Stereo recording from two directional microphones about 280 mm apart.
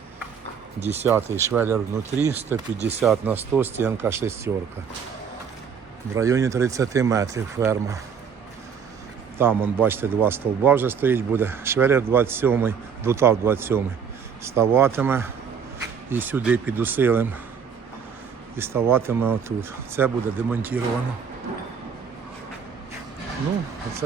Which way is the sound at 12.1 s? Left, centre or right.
Centre.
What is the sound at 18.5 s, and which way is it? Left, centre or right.
Speech, centre.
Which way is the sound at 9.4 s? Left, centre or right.
Centre.